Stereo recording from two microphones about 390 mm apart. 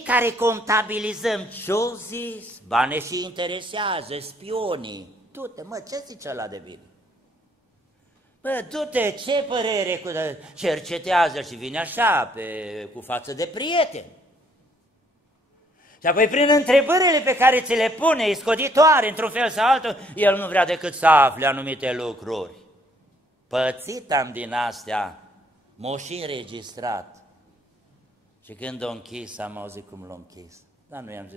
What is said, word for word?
care contabilizăm ce-o zis, ba ne și interesează, spionii. Du-te, mă, ce zice ăla de bine? Bă, du-te, ce părere cu... cercetează și vine așa, pe, cu față de prieten. Și apoi prin întrebările pe care ți le pune, iscoditoare, într-un fel sau altul, el nu vrea decât să afle anumite lucruri. Pățit am din astea, m-o și înregistrat. Și când o închis, am auzit cum l-o închis. Dar nu i-am zis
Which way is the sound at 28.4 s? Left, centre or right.
Centre.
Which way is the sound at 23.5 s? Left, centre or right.
Centre.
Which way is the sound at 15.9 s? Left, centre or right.
Left.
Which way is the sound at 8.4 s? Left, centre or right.
Centre.